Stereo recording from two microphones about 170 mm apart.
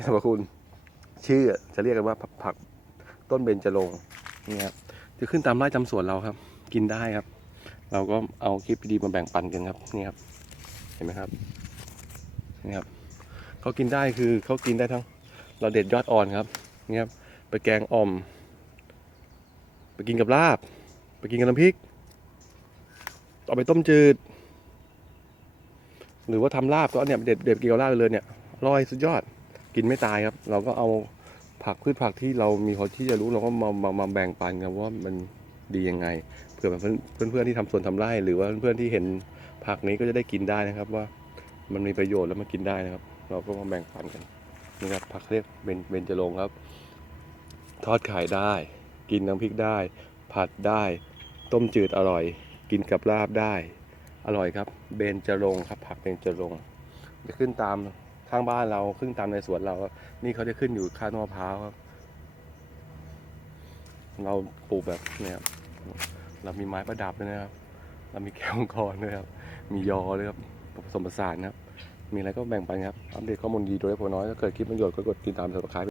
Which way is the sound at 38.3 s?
10° right (ahead or behind).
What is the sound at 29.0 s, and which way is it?
Speech, 20° right (ahead or behind).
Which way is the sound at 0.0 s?
10° right (ahead or behind).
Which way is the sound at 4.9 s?
5° right (ahead or behind).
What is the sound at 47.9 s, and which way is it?
Speech, 5° right (ahead or behind).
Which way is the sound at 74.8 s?
15° right (ahead or behind).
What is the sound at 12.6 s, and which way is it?
Speech, 5° right (ahead or behind).